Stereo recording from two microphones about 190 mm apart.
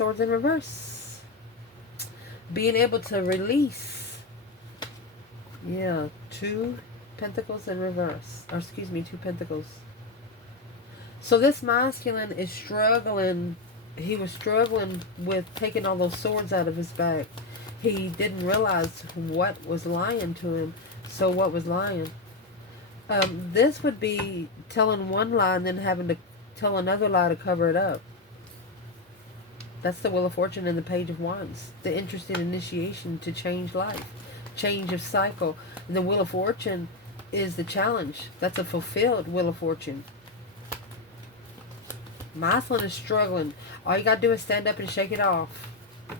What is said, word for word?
Swords in reverse. Being able to release. Yeah, two Pentacles in reverse. Or excuse me, two Pentacles. So this masculine is struggling. He was struggling with taking all those swords out of his back. He didn't realize what was lying to him. So what was lying? Um, this would be telling one lie and then having to tell another lie to cover it up. That's the Wheel of Fortune and the Page of Wands. The interesting initiation to change life. Change of cycle. And the Wheel of Fortune is the challenge. That's a fulfilled Wheel of Fortune. Masculine is struggling. All you got to do is stand up and shake it off.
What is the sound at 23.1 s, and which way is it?
Speech, 60° left (ahead or behind).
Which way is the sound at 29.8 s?
60° left (ahead or behind).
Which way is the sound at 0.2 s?
60° left (ahead or behind).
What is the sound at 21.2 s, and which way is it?
Speech, 60° left (ahead or behind).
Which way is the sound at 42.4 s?
60° left (ahead or behind).